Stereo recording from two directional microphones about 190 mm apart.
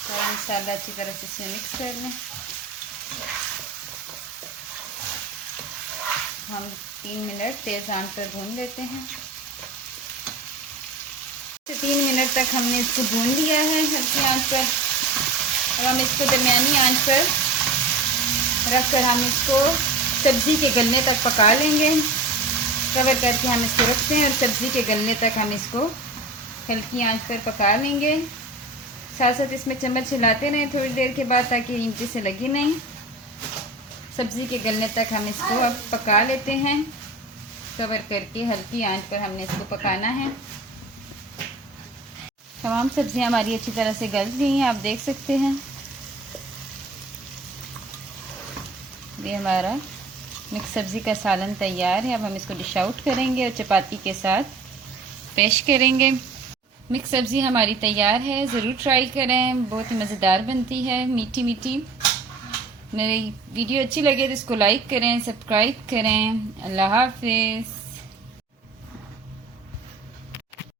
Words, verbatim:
और मसाला अच्छी तरह से इसमें मिक्स कर लें। हम तीन मिनट तेज़ आंच पर भून लेते हैं। तीन मिनट तक हमने इसको भून लिया है हल्की आंच पर। अब हम इसको दरमियानी आंच पर रखकर हम इसको सब्ज़ी के गलने तक पका लेंगे। कवर करके हम इसको रखते हैं और सब्ज़ी के गलने तक हम इसको हल्की आंच पर पका लेंगे। साथ साथ इसमें चम्मच हिलाते रहें थोड़ी देर के बाद, ताकि ईंटे से लगे नहीं। सब्ज़ी के गलने तक हम इसको अब पका लेते हैं। कवर करके हल्की आंच पर हमने इसको पकाना है। तमाम सब्ज़ियाँ हमारी अच्छी तरह से गल गई हैं, आप देख सकते हैं। ये हमारा मिक्स सब्ज़ी का सालन तैयार है। अब हम इसको डिश आउट करेंगे और चपाती के साथ पेश करेंगे। मिक्स सब्ज़ी हमारी तैयार है, ज़रूर ट्राई करें, बहुत ही मज़ेदार बनती है, मीठी मीठी। मेरी वीडियो अच्छी लगे तो इसको लाइक करें, सब्सक्राइब करें। अल्लाह हाफ़िज़।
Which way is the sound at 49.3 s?
5° right (ahead or behind).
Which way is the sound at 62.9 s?
10° right (ahead or behind).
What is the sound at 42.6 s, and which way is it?
Speech, 5° right (ahead or behind).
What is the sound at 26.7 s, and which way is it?
Speech, 40° left (ahead or behind).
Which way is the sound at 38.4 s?
40° left (ahead or behind).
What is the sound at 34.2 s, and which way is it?
A woman's voice, 30° left (ahead or behind).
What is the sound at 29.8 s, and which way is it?
A woman's voice, 40° left (ahead or behind).